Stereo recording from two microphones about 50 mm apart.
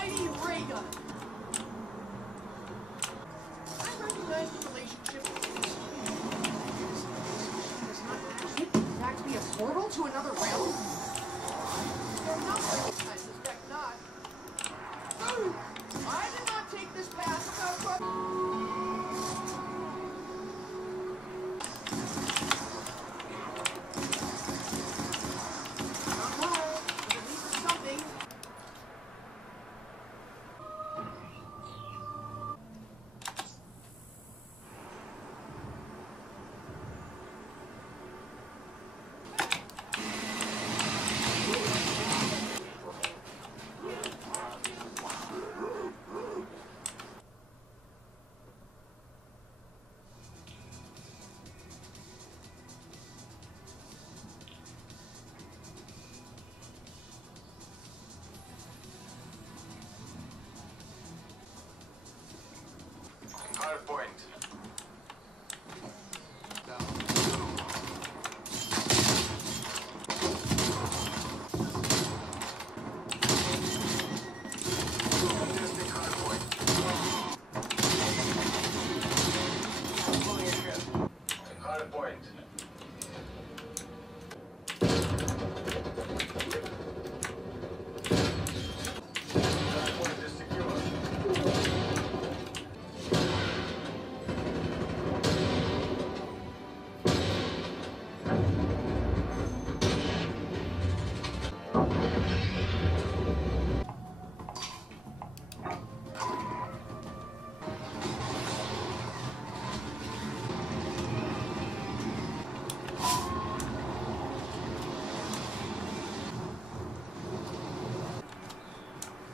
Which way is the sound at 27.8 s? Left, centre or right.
Right.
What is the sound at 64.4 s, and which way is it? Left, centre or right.
Printer, centre.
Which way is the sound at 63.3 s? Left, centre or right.
Centre.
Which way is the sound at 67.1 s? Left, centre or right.
Centre.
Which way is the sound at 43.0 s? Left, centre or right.
Centre.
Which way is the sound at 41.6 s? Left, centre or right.
Right.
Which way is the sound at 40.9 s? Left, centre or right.
Right.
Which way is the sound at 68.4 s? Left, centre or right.
Right.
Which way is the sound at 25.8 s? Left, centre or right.
Right.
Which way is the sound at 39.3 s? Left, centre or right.
Centre.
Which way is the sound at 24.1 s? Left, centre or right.
Centre.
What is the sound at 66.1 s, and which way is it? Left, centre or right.
Typing, centre.